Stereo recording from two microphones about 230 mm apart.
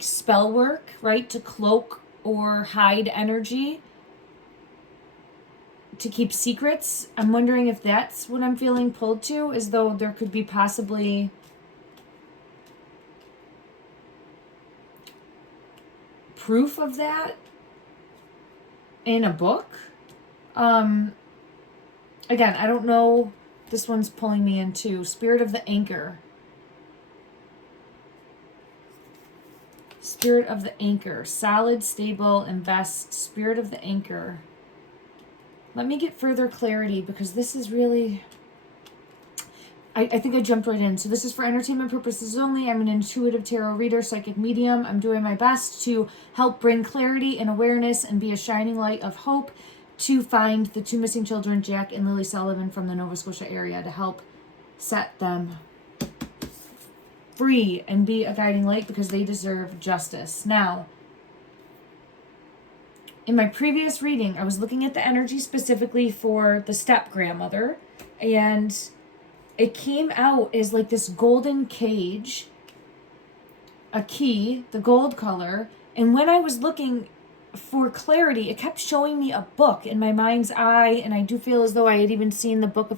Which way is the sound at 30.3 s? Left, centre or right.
Left.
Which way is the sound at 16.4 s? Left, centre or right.
Left.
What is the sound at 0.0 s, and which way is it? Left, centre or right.
Speech, left.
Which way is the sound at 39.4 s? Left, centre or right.
Left.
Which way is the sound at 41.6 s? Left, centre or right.
Left.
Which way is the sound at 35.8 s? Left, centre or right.
Left.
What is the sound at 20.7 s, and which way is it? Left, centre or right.
Speech, left.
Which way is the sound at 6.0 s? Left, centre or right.
Left.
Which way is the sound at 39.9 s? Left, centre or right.
Left.